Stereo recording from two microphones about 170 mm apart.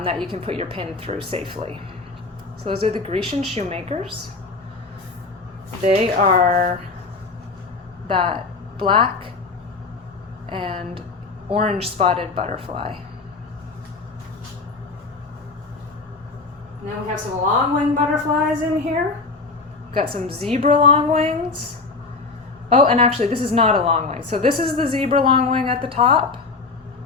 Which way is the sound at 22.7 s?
35° right (ahead or behind).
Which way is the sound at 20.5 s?
40° right (ahead or behind).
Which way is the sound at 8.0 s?
30° right (ahead or behind).